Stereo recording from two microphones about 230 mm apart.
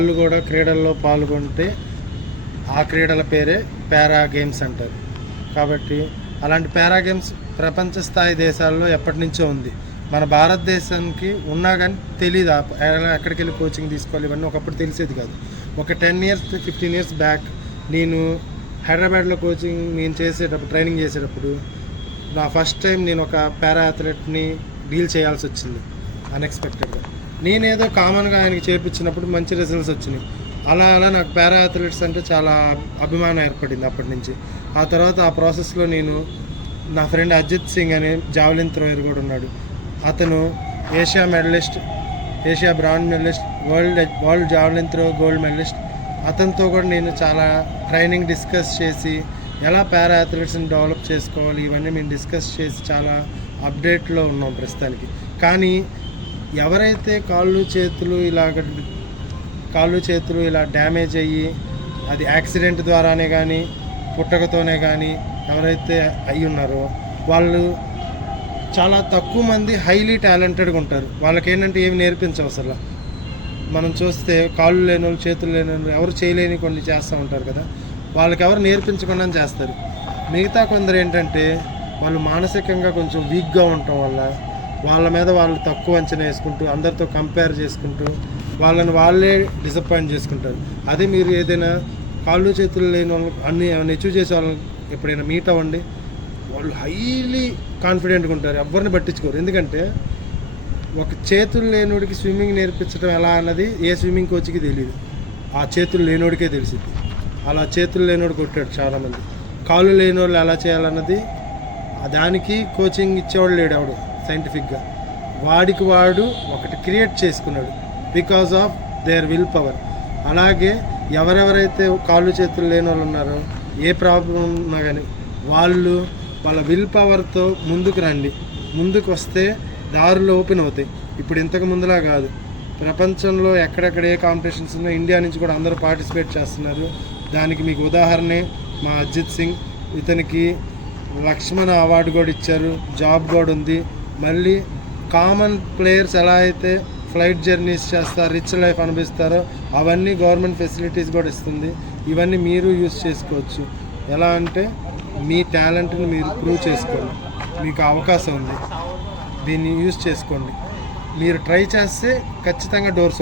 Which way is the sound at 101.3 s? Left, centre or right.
Right.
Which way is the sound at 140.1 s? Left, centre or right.
Right.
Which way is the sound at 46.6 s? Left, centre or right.
Right.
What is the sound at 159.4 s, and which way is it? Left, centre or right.
Speech, right.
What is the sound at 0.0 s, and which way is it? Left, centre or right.
A man's voice, right.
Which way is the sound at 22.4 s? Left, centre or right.
Right.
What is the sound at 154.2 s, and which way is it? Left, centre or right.
Speech, right.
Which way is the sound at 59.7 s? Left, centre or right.
Right.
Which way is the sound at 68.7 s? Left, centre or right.
Right.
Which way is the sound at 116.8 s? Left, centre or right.
Right.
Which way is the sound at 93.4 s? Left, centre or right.
Right.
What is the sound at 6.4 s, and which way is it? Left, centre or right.
A man's voice, right.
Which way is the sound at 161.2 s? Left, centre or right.
Right.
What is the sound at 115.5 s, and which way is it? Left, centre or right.
Speech, right.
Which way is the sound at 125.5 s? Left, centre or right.
Right.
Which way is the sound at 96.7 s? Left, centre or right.
Right.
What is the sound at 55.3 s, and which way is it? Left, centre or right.
Speech, right.